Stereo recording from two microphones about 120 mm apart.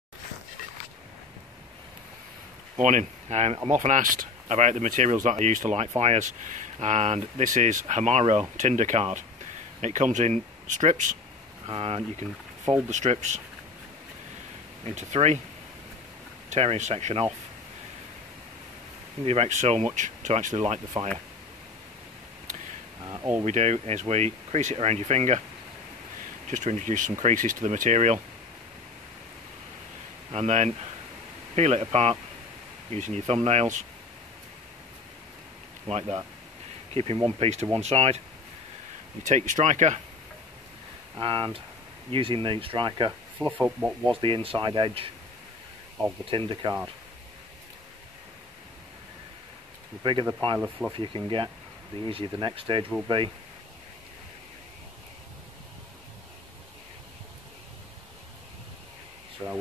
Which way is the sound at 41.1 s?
45° right (ahead or behind).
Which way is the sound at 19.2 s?
65° right (ahead or behind).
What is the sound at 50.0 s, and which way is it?
Speech, 40° right (ahead or behind).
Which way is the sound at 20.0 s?
90° right.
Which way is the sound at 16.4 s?
70° right (ahead or behind).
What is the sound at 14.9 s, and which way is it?
Speech, 60° right (ahead or behind).